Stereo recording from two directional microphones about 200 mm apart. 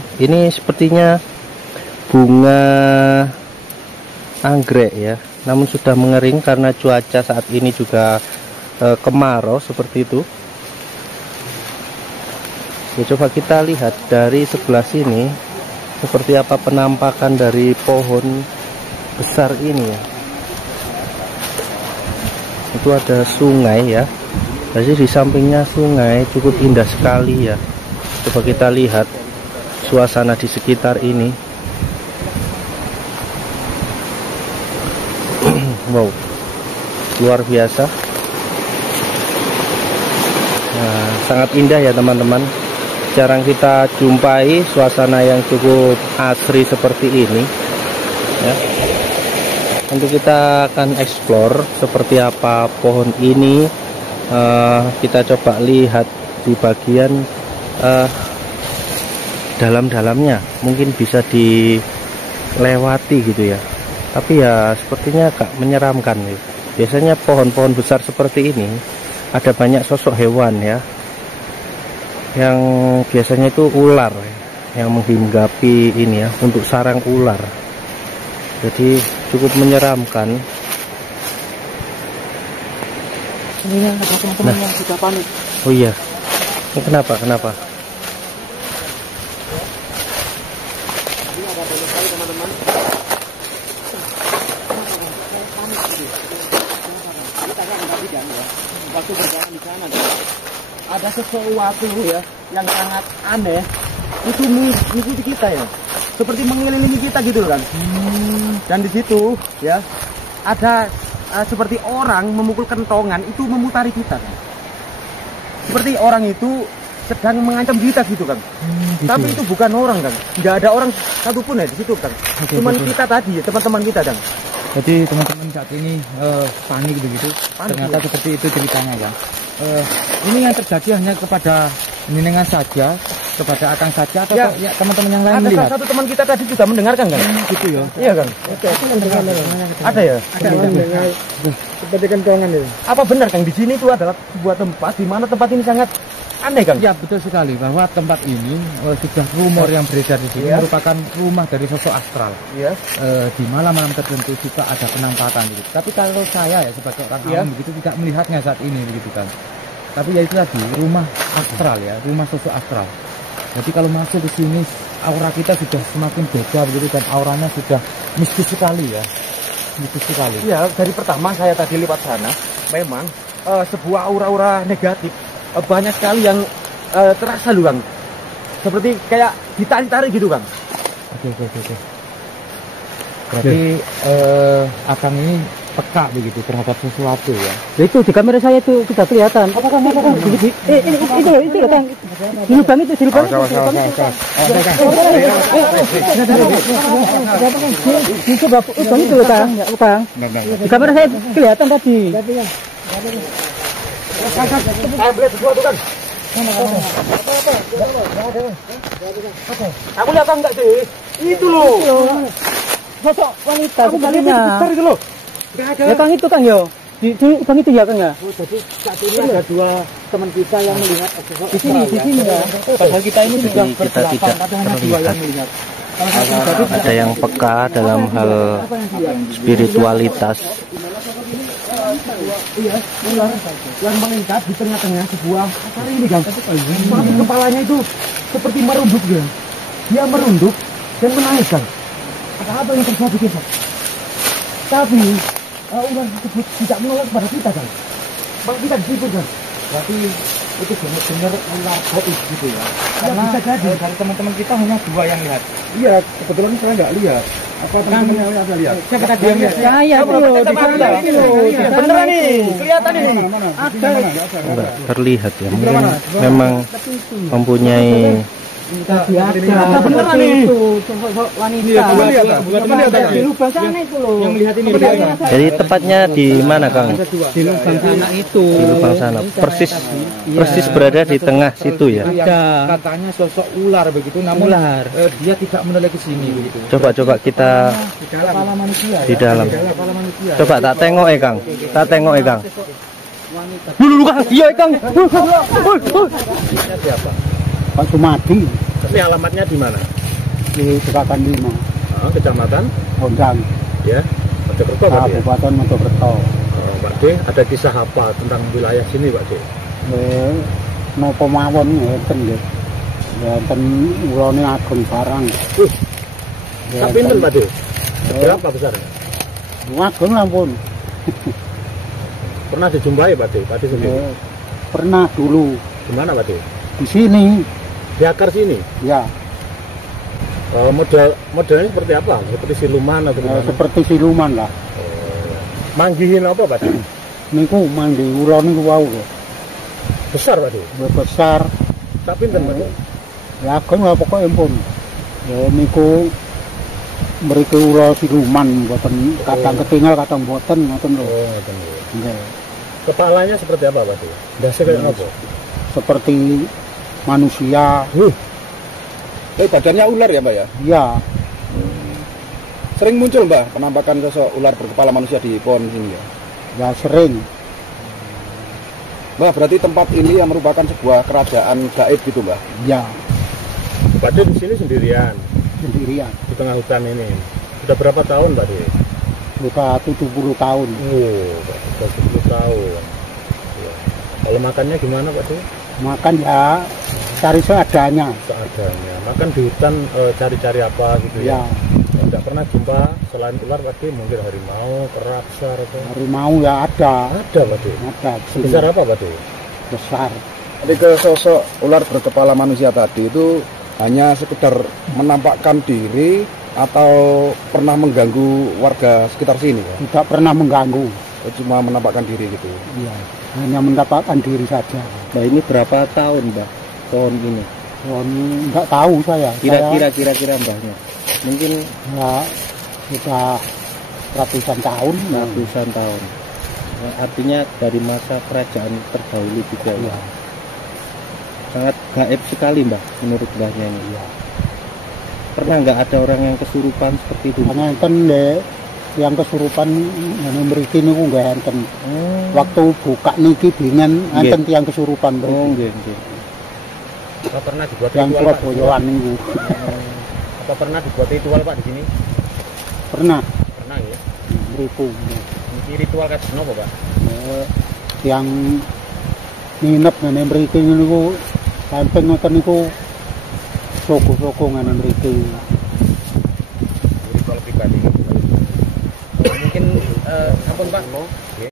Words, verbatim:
Ini sepertinya bunga anggrek ya, namun sudah mengering karena cuaca saat ini juga e, kemarau seperti itu. Ya, coba kita lihat dari sebelah sini seperti apa penampakan dari pohon besar ini ya. Itu ada sungai ya, jadi di sampingnya sungai, cukup indah sekali ya. Coba kita lihat suasana di sekitar ini. Wow, luar biasa. Nah, sangat indah ya teman-teman. Jarang kita jumpai suasana yang cukup asri seperti ini ya. Nanti kita akan explore seperti apa pohon ini. uh, Kita coba lihat di bagian uh, dalam-dalamnya, mungkin bisa dilewati gitu ya. Tapi ya sepertinya agak menyeramkan nih. Biasanya pohon-pohon besar seperti ini ada banyak sosok hewan ya, yang biasanya itu ular yang menghinggapi ini ya, untuk sarang ular. Jadi cukup menyeramkan. Ini ada teman-teman yang sudah panik. Oh iya, ini kenapa? Kenapa? Ini ada banyak sekali teman-teman. Ini tadi ada bidang ya. Waktu berjalan di sana ada sesuatu ya yang sangat aneh. Itu mengikuti kita ya, seperti mengelilingi kita gitu kan. Hmm. Dan di situ ya ada uh, seperti orang memukul kentongan, itu memutari kita kan. Seperti orang itu sedang mengancam kita gitu kan. Hmm, gitu. Tapi itu bukan orang kan, nggak ada orang satupun ya di situ kan. Okay, cuman betul. Kita tadi, teman-teman kita kan. Jadi teman-teman saat ini uh, panik begitu. Panik, ternyata ya. Seperti itu ceritanya kan. Uh, ini yang terjadi hanya kepada jenengan saja, kepada Akang saja, atau ya, ya teman-teman yang lain ada melihat? Ada satu teman kita tadi juga mendengarkan kan? Hmm, gitu ya. Iya kan? Oke. Ada ya? Ada mendengar seperti kentongan itu. Apa benar Kang di sini itu adalah sebuah tempat di mana tempat ini sangat aneh kan? Ya betul sekali, bahwa tempat ini uh, sudah rumor yang beredar di sini, ya, merupakan rumah dari sosok astral. Ya. Uh, di malam-malam tertentu juga ada penampakan gitu. Tapi kalau saya ya sebagai orang awam, ya, begitu tidak melihatnya saat ini begitu kan. Tapi ya itu tadi rumah astral ya, rumah sosok astral. Jadi kalau masuk ke sini aura kita sudah semakin beda begitu, dan auranya sudah mistis sekali ya, mistis sekali. Ya, dari pertama saya tadi lewat sana, memang uh, sebuah aura-aura negatif uh, banyak sekali yang uh, terasa loh Kang. Seperti kayak ditarik-tarik gitu Kang. Oke oke oke. Berarti uh, Akang ini peka begitu terhadap sesuatu ya. Ya itu di kamera saya itu sudah kelihatan. Apa Kang? Apa Kang? Eh ini itu itu ya Kang. Di lubang itu, di lubang itu. Di coba lubang itu ya Kang, ya Kang. Di kamera saya kelihatan tadi. Saya melihat sesuatu kan. Aku lihat Kang enggak sih? Itu loh. Sosok wanita sebenarnya. Besar itu loh. Ya Kang itu Kang yo. Di lubang itu ya Kang ya. Oh, jadi saat ini ada dua teman kita yang melihat di sini, di sini ya. Padahal kita ini sudah berdelapan, tapi hanya dua yang melihat. Ada yang peka dalam hal spiritualitas. Iya, ular yang mengikat di tengah-tengah sebuah akar ini Kang. Tapi kepalanya itu seperti merunduk ya. Dia merunduk dan menaik Kang. Apa yang terjadi besok? Tapi uh, ular tersebut tidak menolak kepada kita kan? Bang kita dihibur kan? Berarti itu benar-benar ular goib gitu ya? Karena bisa jadi. Uh, dari teman-teman kita hanya dua yang lihat. Iya, kebetulan saya nggak lihat. Apa teman-teman yang ada lihat? Siapa tadi yang lihat? Saya tuh. Beneran nih, kelihatan ini. Ada. Enggak terlihat ya. Mungkin memang mempunyai. Tadi ada. Beneran nih. Wanita. Di lubang sana itu loh. Yang melihat ini. Jadi tepatnya di mana Kang? Di lubang sana itu. Di lubang sana. Persis persis berada di tengah situ ya. Ada. Katanya sosok ular begitu, namun ular. Eh, dia tidak menoleh ke sini begitu. Coba coba kita di dalam. Kepala manusia. Di dalam. Coba tak tengok eh Kang. Tak tengok eh Kang. Dulu Kang, iya Kang. Siapa? Pak Sumadi. Ini alamatnya di mana? Di Cekakan lima. Oh, Kecamatan Gondang. Ya. Mojokerto Pak. Kabupaten Mojokerto. Oh, Pak D, ada kisah apa tentang wilayah sini Pak D? Eh, napa mawon ngeten nggih. Wonten ulane ageng barang. Uh. Sak pinten Pak D? Berapa besarnya? Ageng lampun. Pernah dijumpai Pak D? Pak D sendiri? Eh, pernah dulu. Di mana Pak D? Di sini. Di akar sini? Ya. Uh, model modelnya seperti apa? Seperti siluman atau uh, seperti siluman lah. Uh, manggihin apa Pak? Niku manggi ulo niku wau kok. Besar Pak? Besar. Sak pinten Pak? Ya ageng lah pokoke empun. Ya niku mriki ulo siluman mboten kadang ketinggal kadang mboten ngoten lho. Oh, ngoten. Nggih. Kepalanya seperti apa Pak? Dase kaya apa? Seperti manusia. Uh. Eh, badannya ular ya Mbak ya? Iya. Hmm. Sering muncul Mbak penampakan sosok ular berkepala manusia di pohon ini ya? Ya sering. Mbak, berarti tempat ini yang merupakan sebuah kerajaan gaib gitu Mbak? Ya. Pak D di sini sendirian? Sendirian. Di tengah hutan ini? Sudah berapa tahun Pak D? Sudah tujuh puluh tahun. Oh, tujuh puluh tahun. Ya. Kalau makannya gimana Pak D? Makan ya cari seadanya. Seadanya. Makan di hutan cari-cari e, apa gitu ya? Ya. Tidak pernah jumpa selain ular Pak D, mungkin harimau, kera besar atau? Harimau ya ada. Ada Pak D? Ada. Besar apa Pak D? Besar. Jadi ke sosok ular berkepala manusia tadi itu hanya sekedar menampakkan diri atau pernah mengganggu warga sekitar sini? Ya? Tidak pernah mengganggu. Cuma menampakkan diri gitu? Iya. Hanya mendapatkan diri saja. Nah ini berapa tahun Mbak pohon ini? Pohon enggak tahu saya. Kira-kira kira-kira Mbahnya? Mungkin ya sudah ratusan tahun. Ratusan ya. tahun. Nah, artinya dari masa kerajaan terdahulu juga ya. Sangat gaib sekali Mbak menurut Mbahnya ini. Ya. Pernah nggak ada orang yang kesurupan seperti itu? Hanya pendek. Yang kesurupan yang memiliki niku nggak enten. Oh. Waktu buka niki dengan enten yang kesurupan. Oh, nggih, nggih. Apa pernah dibuat yang ritual Pak? Niku. Apa pernah dibuat ritual Pak di sini? Pernah. Pernah ya. Ritual. Ini ritual kados napa Pak? Eh, yang nginep ngene mriki niku enten ngoten niku soko-soko ngene mriki. Ritual pribadi. Mungkin uh, ampun Pak.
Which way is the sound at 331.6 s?
65° right (ahead or behind).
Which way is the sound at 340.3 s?
40° right (ahead or behind).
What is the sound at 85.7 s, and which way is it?
Speech, 5° right (ahead or behind).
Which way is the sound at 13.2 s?
5° right (ahead or behind).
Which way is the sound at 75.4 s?
10° left (ahead or behind).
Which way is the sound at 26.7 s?
5° right (ahead or behind).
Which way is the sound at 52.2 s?
5° right (ahead or behind).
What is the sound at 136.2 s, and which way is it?
Speech, 5° right (ahead or behind).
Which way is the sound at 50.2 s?
Centre (ahead or behind).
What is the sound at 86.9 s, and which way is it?
Speech, 15° right (ahead or behind).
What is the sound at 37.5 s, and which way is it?
Speech, 5° right (ahead or behind).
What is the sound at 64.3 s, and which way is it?
Speech, 10° left (ahead or behind).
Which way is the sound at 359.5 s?
35° right (ahead or behind).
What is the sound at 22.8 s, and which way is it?
Speech, 10° right (ahead or behind).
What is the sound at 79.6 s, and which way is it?
Speech, 10° right (ahead or behind).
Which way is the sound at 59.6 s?
5° right (ahead or behind).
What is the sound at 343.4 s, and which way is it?
Speech, centre (ahead or behind).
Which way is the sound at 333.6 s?
10° right (ahead or behind).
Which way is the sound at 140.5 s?
55° right (ahead or behind).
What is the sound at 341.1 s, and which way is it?
Speech, centre (ahead or behind).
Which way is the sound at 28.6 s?
Centre (ahead or behind).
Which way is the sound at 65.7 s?
Centre (ahead or behind).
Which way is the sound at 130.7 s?
55° right (ahead or behind).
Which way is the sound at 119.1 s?
10° right (ahead or behind).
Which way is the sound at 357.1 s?
Centre (ahead or behind).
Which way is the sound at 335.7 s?
55° right (ahead or behind).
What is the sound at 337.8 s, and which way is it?
Speech, 15° right (ahead or behind).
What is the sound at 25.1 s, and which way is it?
Speech, 5° left (ahead or behind).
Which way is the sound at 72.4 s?
5° left (ahead or behind).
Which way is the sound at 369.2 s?
35° right (ahead or behind).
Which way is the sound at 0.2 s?
5° left (ahead or behind).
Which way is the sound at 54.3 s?
5° right (ahead or behind).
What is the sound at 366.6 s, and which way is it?
Speech, 5° right (ahead or behind).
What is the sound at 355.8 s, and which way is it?
Speech, 5° right (ahead or behind).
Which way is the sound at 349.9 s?
Centre (ahead or behind).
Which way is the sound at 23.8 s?
5° right (ahead or behind).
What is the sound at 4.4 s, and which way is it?
Speech, centre (ahead or behind).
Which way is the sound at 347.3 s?
Centre (ahead or behind).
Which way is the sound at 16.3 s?
10° right (ahead or behind).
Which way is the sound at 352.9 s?
50° right (ahead or behind).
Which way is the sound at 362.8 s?
35° right (ahead or behind).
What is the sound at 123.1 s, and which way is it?
Speech, 15° right (ahead or behind).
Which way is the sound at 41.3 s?
10° right (ahead or behind).